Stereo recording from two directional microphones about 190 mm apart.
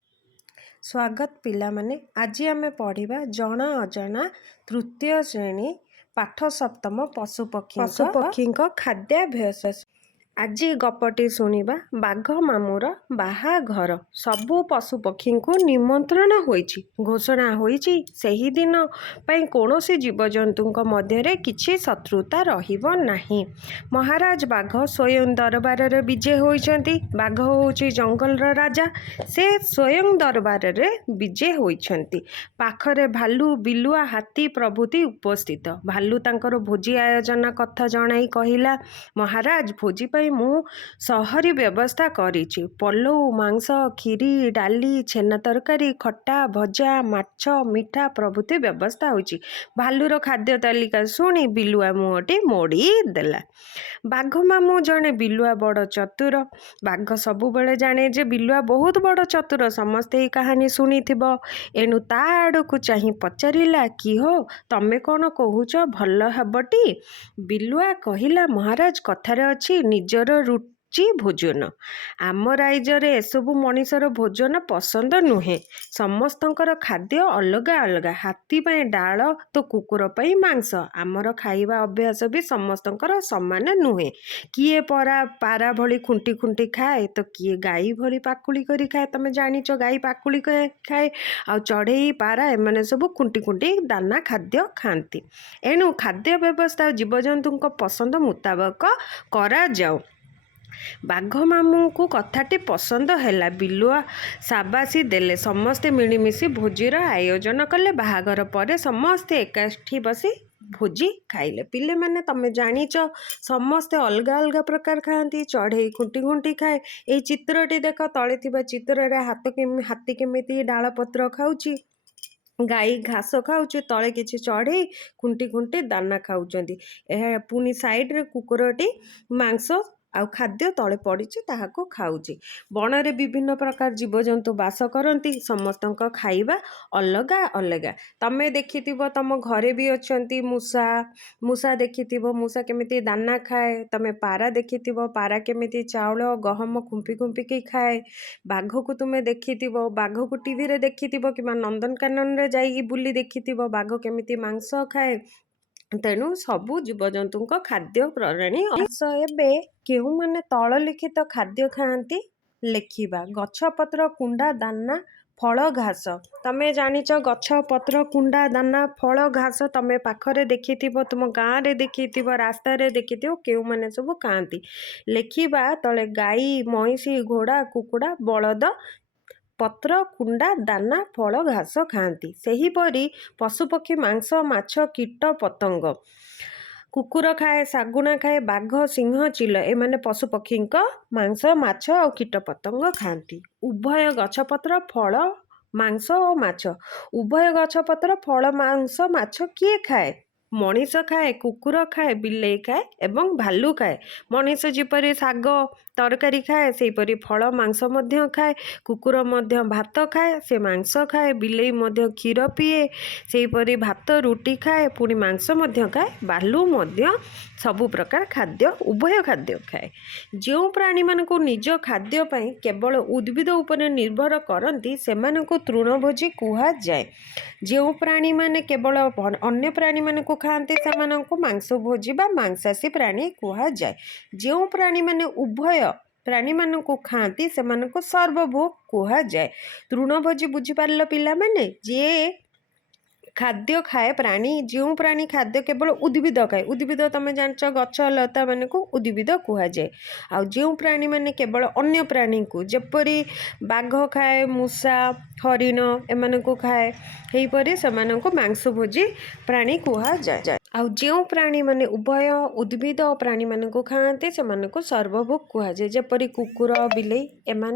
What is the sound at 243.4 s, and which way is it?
Speech, 25° left (ahead or behind).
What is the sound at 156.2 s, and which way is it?
Speech, 15° left (ahead or behind).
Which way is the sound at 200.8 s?
35° left (ahead or behind).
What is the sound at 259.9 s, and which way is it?
A woman's voice, 25° left (ahead or behind).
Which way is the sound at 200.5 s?
45° left (ahead or behind).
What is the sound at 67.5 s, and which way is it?
Speech, 25° left (ahead or behind).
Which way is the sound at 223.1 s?
35° left (ahead or behind).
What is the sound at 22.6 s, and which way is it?
Speech, 25° left (ahead or behind).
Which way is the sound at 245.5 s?
20° left (ahead or behind).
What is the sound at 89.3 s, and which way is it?
Speech, 35° left (ahead or behind).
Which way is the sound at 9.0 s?
25° left (ahead or behind).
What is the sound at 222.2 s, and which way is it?
Speech, 20° left (ahead or behind).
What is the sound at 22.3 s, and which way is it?
Speech, 40° left (ahead or behind).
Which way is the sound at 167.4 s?
45° left (ahead or behind).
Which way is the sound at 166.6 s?
5° left (ahead or behind).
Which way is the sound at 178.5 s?
25° left (ahead or behind).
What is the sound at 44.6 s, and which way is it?
Speech, 40° left (ahead or behind).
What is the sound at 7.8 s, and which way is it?
Speech, 30° left (ahead or behind).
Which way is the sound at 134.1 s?
30° left (ahead or behind).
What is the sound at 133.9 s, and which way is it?
Speech, 20° left (ahead or behind).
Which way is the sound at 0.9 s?
25° left (ahead or behind).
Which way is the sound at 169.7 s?
40° left (ahead or behind).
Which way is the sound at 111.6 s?
15° left (ahead or behind).